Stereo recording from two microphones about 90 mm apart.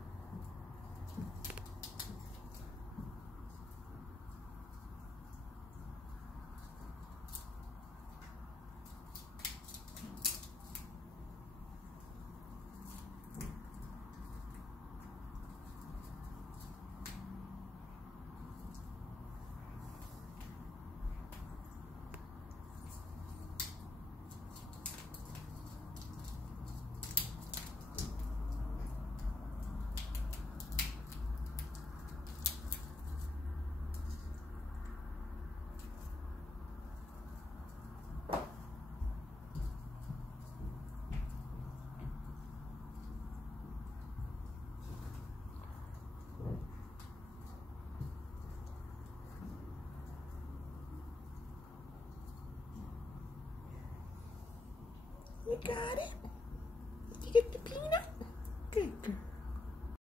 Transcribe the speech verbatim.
You got it? You get the peanut? Good girl.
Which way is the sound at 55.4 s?
65° left (ahead or behind).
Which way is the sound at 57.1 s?
55° left (ahead or behind).